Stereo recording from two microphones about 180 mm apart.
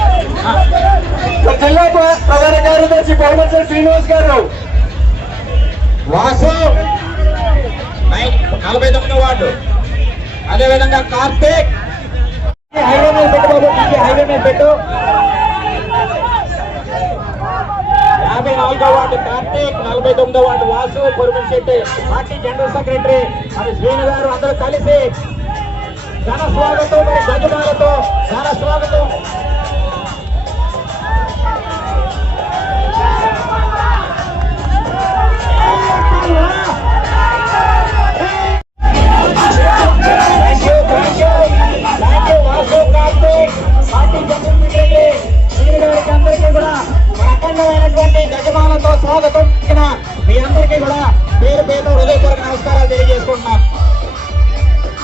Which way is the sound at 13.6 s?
Centre (ahead or behind).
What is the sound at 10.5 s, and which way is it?
A man's voice, centre (ahead or behind).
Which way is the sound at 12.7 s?
Centre (ahead or behind).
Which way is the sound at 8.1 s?
Centre (ahead or behind).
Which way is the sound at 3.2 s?
10° right (ahead or behind).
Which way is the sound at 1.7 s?
15° right (ahead or behind).